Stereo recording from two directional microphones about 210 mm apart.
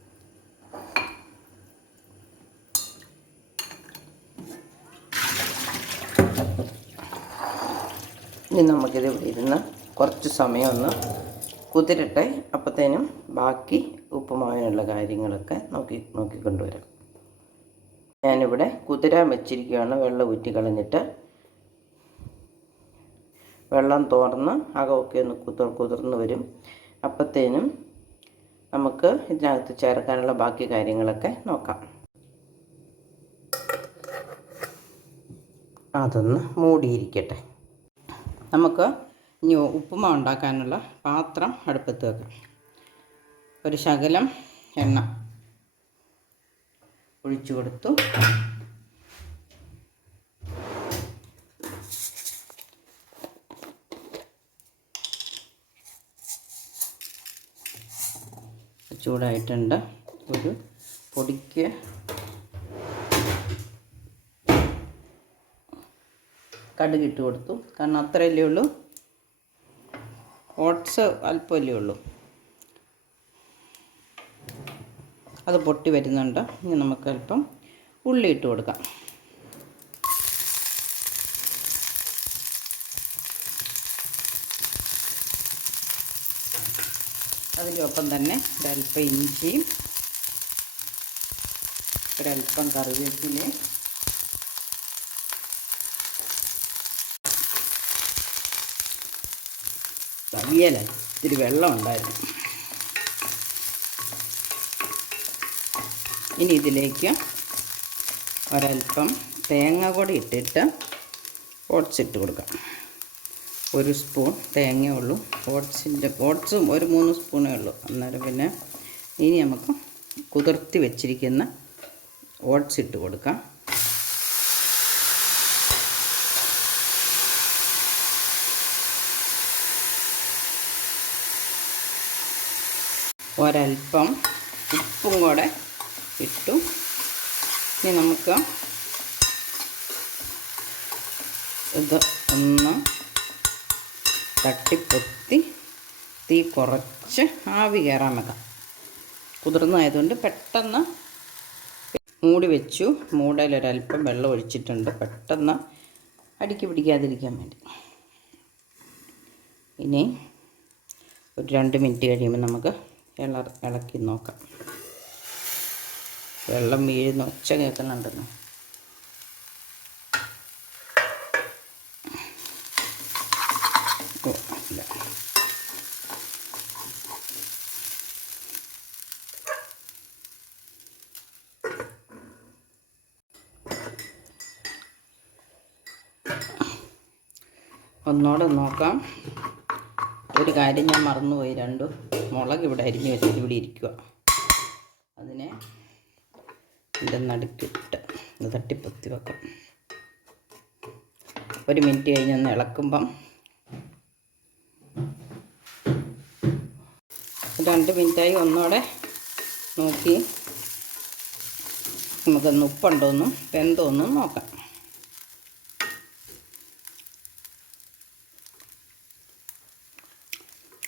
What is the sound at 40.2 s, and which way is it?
Speech, 50° right (ahead or behind).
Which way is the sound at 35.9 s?
15° right (ahead or behind).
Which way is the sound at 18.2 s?
15° right (ahead or behind).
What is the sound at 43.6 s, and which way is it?
Speech, 50° right (ahead or behind).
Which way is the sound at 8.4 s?
25° right (ahead or behind).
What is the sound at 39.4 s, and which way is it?
Speech, 30° right (ahead or behind).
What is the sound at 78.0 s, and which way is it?
Speech, 40° right (ahead or behind).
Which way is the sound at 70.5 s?
45° right (ahead or behind).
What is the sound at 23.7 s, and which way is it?
Speech, 15° right (ahead or behind).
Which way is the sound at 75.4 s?
50° right (ahead or behind).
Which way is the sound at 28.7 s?
15° right (ahead or behind).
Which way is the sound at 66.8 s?
45° right (ahead or behind).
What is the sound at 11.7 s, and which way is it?
Speech, 20° right (ahead or behind).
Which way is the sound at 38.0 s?
15° right (ahead or behind).